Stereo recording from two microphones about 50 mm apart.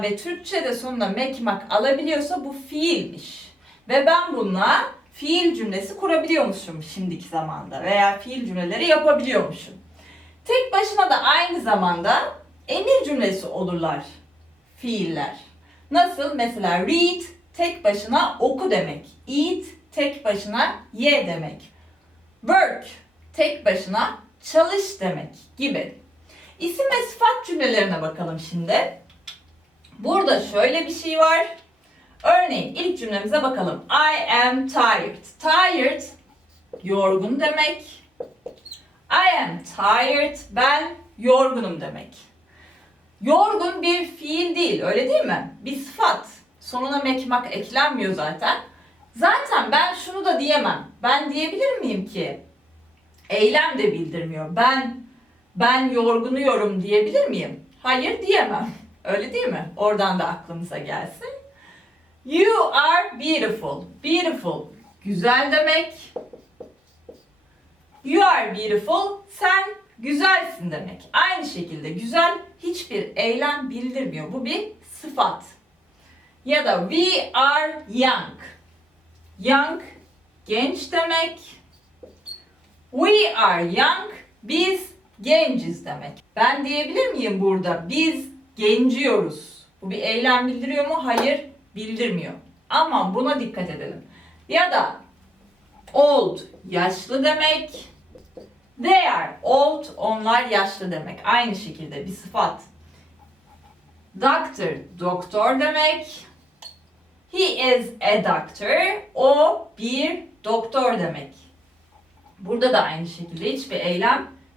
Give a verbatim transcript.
ve Türkçe'de sonuna mekmak alabiliyorsa bu fiilmiş. Ve ben bununla fiil cümlesi kurabiliyormuşum şimdiki zamanda veya fiil cümleleri yapabiliyormuşum. Tek başına da aynı zamanda emir cümlesi olurlar fiiller. Nasıl? Mesela read tek başına oku demek. Eat tek başına ye demek. Work tek başına çalış demek gibi. İsim ve sıfat cümlelerine bakalım şimdi. Burada şöyle bir şey var. Örneğin ilk cümlemize bakalım. I am tired. Tired yorgun demek. I am tired. Ben yorgunum demek. Yorgun bir fiil değil, öyle değil mi? Bir sıfat. Sonuna mekmak eklenmiyor zaten. Zaten ben şunu da diyemem. Ben diyebilir miyim ki? Eylem de bildirmiyor. Ben ben yorgunuyorum diyebilir miyim? Hayır diyemem. Öyle değil mi? Oradan da aklımıza gelsin. You are beautiful. Beautiful güzel demek. You are beautiful. Sen güzelsin demek. Aynı şekilde güzel hiçbir eylem bildirmiyor. Bu bir sıfat. Ya da we are young. Young genç demek. We are young. Biz genciz demek. Ben diyebilir miyim burada? Biz genciyoruz. Bu bir eylem bildiriyor mu? Hayır, bildirmiyor. Ama buna dikkat edelim. Ya da old yaşlı demek. They are old, onlar yaşlı demek. Aynı şekilde bir sıfat. Doctor, doktor demek. He is a doctor, o bir doktor demek. Burada da aynı şekilde hiçbir eylem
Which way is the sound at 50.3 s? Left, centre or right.
Centre.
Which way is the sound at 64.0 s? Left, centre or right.
Centre.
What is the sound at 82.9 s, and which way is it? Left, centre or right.
A woman's voice, centre.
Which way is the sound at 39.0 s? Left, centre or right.
Centre.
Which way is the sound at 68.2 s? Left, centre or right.
Right.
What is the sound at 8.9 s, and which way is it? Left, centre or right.
A woman's voice, centre.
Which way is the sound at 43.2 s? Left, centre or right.
Centre.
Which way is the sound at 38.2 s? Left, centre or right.
Right.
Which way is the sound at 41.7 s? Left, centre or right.
Centre.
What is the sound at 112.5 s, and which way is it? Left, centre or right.
Speech, centre.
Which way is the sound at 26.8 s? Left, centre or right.
Right.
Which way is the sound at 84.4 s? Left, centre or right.
Centre.